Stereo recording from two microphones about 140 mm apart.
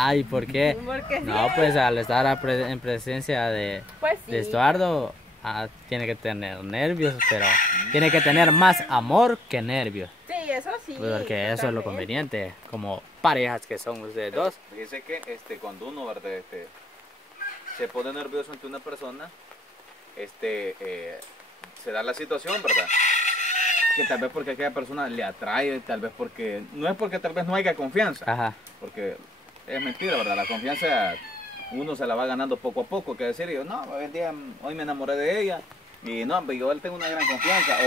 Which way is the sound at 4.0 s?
10° right (ahead or behind).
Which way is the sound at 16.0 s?
Centre (ahead or behind).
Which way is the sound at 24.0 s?
Centre (ahead or behind).